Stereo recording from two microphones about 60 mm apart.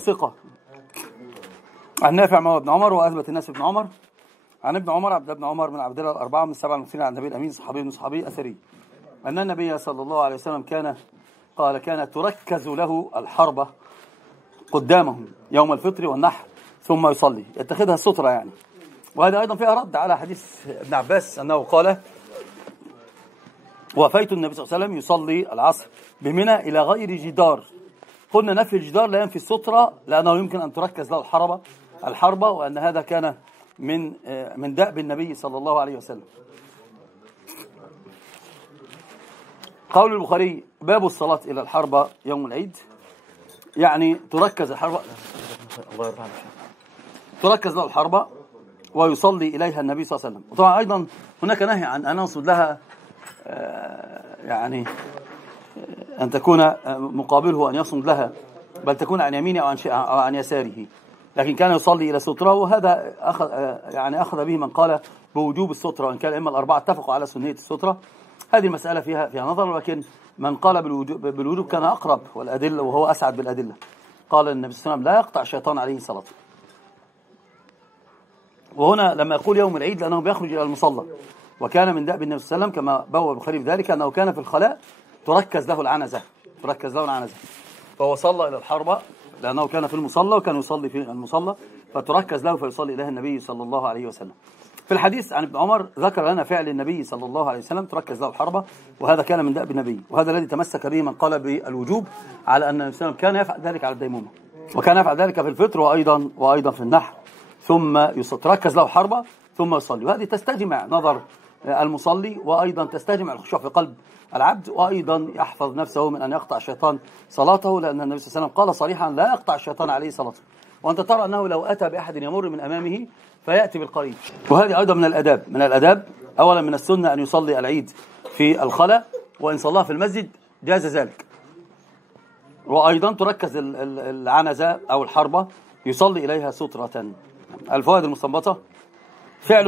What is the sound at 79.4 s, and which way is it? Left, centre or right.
A man's voice, left.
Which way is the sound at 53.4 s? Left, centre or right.
Left.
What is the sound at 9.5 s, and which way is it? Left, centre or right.
A man's voice, left.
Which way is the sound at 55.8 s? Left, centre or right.
Left.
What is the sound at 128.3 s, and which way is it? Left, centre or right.
A man's voice, left.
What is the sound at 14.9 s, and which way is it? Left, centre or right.
A man's voice, left.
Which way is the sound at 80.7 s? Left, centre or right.
Left.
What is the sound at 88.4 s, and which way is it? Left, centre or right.
A man's voice, left.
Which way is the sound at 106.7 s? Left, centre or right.
Left.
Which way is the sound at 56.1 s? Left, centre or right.
Left.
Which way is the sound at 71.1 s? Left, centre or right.
Left.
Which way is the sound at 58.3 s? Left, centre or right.
Left.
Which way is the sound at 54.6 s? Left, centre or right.
Left.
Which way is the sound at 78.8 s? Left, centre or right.
Left.